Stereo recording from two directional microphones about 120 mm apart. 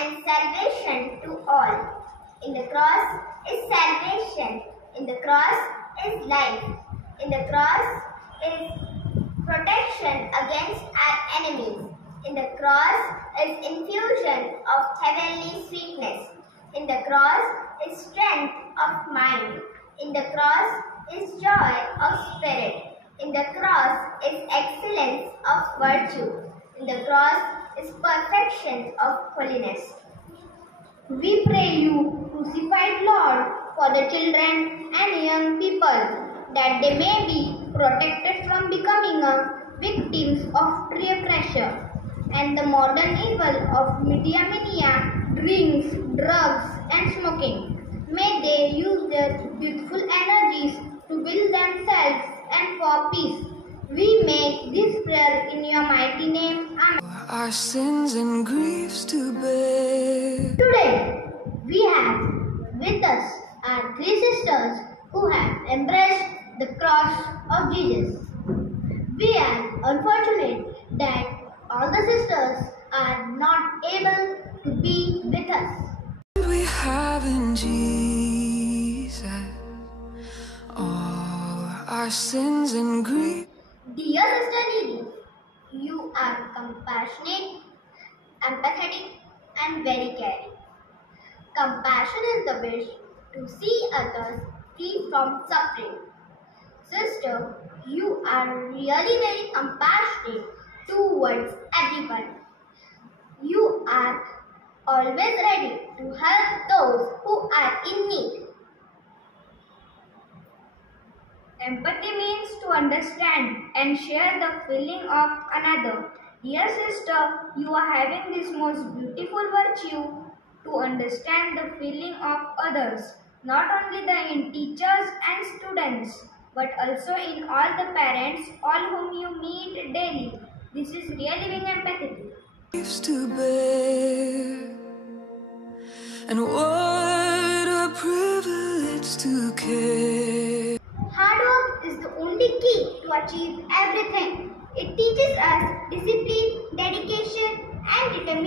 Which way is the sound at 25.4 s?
45° left (ahead or behind).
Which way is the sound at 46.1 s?
35° left (ahead or behind).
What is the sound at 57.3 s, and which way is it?
Music, centre (ahead or behind).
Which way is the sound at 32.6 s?
45° left (ahead or behind).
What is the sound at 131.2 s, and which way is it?
A woman's voice, 45° left (ahead or behind).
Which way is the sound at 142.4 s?
35° left (ahead or behind).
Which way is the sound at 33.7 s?
35° left (ahead or behind).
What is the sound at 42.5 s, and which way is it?
A woman's voice, 35° left (ahead or behind).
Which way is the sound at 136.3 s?
Centre (ahead or behind).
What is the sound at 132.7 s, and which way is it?
Music, centre (ahead or behind).